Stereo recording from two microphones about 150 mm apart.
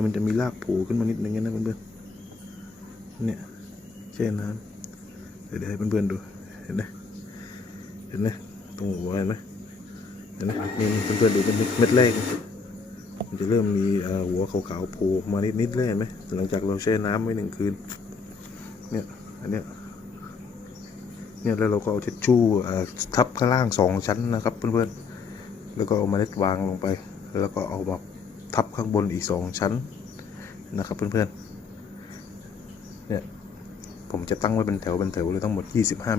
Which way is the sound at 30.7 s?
25° left (ahead or behind).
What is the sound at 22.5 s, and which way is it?
Speech, 20° left (ahead or behind).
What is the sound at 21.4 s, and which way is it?
Speech, 10° left (ahead or behind).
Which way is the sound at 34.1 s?
25° left (ahead or behind).